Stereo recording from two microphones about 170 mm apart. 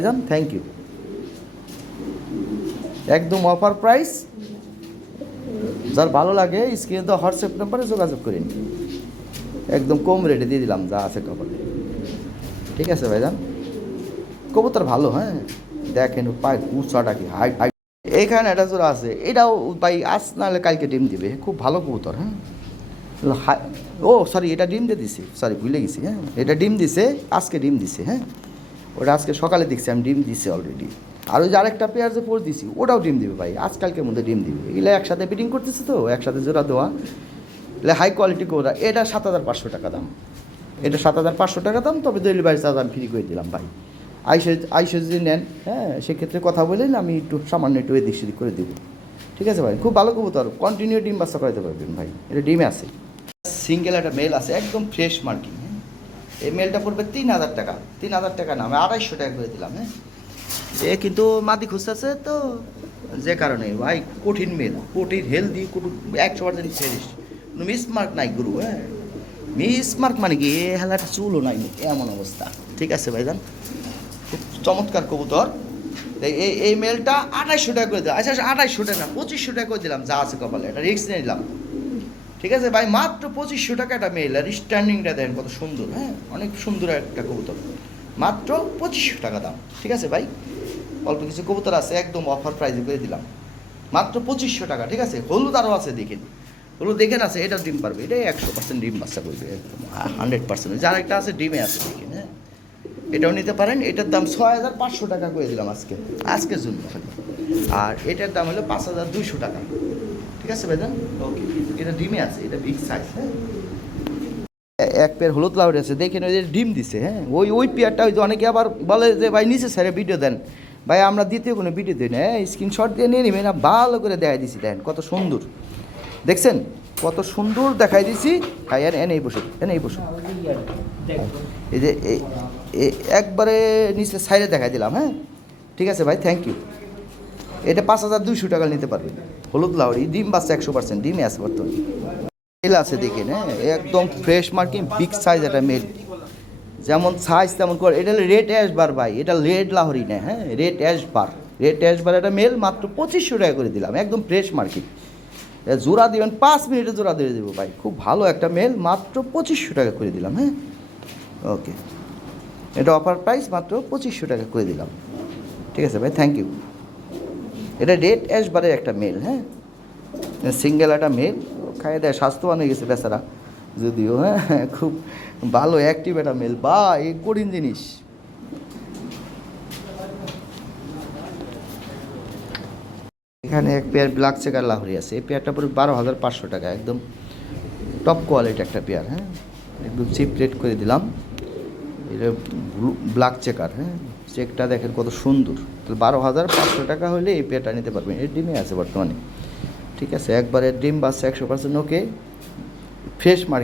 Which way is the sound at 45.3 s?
15° right (ahead or behind).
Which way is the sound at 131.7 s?
5° left (ahead or behind).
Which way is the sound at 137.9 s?
20° right (ahead or behind).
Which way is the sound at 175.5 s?
Centre (ahead or behind).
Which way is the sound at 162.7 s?
Centre (ahead or behind).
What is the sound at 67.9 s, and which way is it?
Speech, 5° left (ahead or behind).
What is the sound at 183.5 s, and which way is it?
Speech, 10° left (ahead or behind).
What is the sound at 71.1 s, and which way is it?
Speech, 45° right (ahead or behind).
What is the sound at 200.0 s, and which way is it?
Speech, 5° right (ahead or behind).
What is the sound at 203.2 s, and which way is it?
Speech, 10° right (ahead or behind).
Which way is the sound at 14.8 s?
10° right (ahead or behind).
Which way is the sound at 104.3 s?
25° left (ahead or behind).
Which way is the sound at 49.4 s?
15° right (ahead or behind).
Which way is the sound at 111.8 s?
10° left (ahead or behind).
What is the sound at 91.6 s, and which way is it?
Speech, centre (ahead or behind).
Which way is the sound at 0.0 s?
10° right (ahead or behind).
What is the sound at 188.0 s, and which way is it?
Speech, centre (ahead or behind).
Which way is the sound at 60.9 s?
10° right (ahead or behind).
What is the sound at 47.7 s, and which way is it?
Speech, 15° right (ahead or behind).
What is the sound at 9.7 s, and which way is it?
Speech, 15° right (ahead or behind).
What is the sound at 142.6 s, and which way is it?
A man's voice, 10° left (ahead or behind).